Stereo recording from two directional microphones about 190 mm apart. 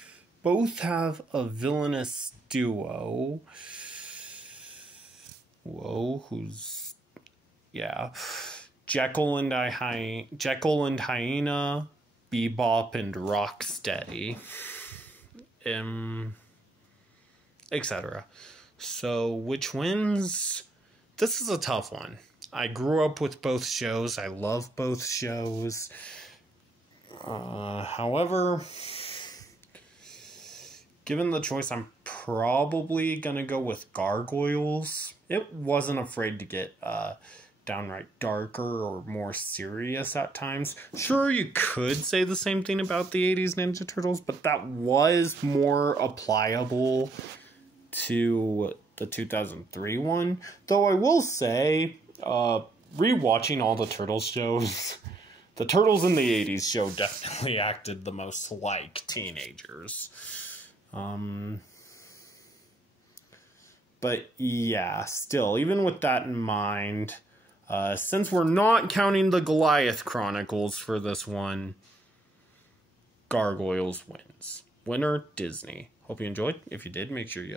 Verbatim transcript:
Both have a villainous duo. Whoa, who's... Yeah. Jekyll and, I, Hy Jekyll and Hyena, Bebop and Rocksteady, um, et cetera. So, which wins? This is a tough one. I grew up with both shows. I love both shows. Uh, however, given the choice, I'm probably gonna go with Gargoyles. It wasn't afraid to get uh, downright darker or more serious at times. Sure, you could say the same thing about the eighties Ninja Turtles, but that was more applicable to the two thousand three one. Though I will say, uh, rewatching all the Turtles shows, the Turtles in the eighties show definitely acted the most like teenagers. Um... But yeah, still, even with that in mind, uh, since we're not counting the Goliath Chronicles for this one, Gargoyles wins. Winner, Disney. Hope you enjoyed. If you did, make sure you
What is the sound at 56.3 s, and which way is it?
Speech, centre (ahead or behind).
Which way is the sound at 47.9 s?
10° left (ahead or behind).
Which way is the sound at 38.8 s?
10° left (ahead or behind).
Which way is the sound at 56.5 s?
20° left (ahead or behind).